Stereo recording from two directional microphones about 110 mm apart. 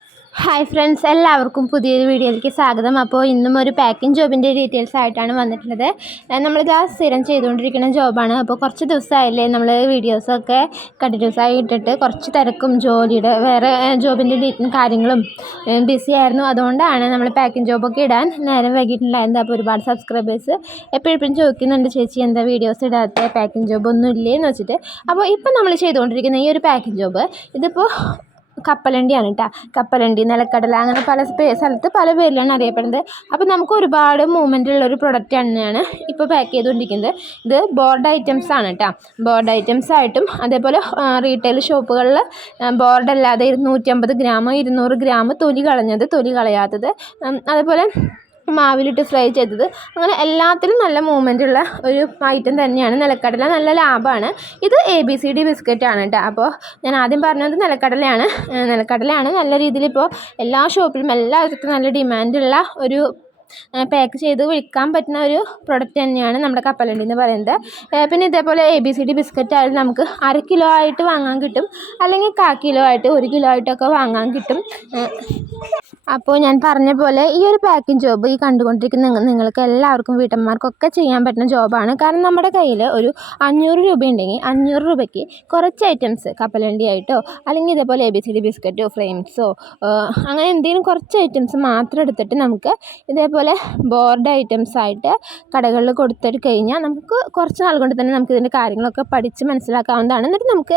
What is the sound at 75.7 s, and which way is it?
Speech, 40° right (ahead or behind).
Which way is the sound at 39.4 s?
20° right (ahead or behind).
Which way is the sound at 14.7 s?
Centre (ahead or behind).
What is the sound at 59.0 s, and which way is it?
A woman's voice, 40° left (ahead or behind).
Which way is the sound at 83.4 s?
35° right (ahead or behind).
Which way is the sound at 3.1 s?
5° left (ahead or behind).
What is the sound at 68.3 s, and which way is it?
A woman's voice, 5° right (ahead or behind).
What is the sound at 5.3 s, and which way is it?
A woman's voice, 15° right (ahead or behind).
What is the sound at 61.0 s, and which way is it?
A woman's voice, 45° left (ahead or behind).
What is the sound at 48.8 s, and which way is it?
A woman's voice, 15° left (ahead or behind).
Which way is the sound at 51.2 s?
25° right (ahead or behind).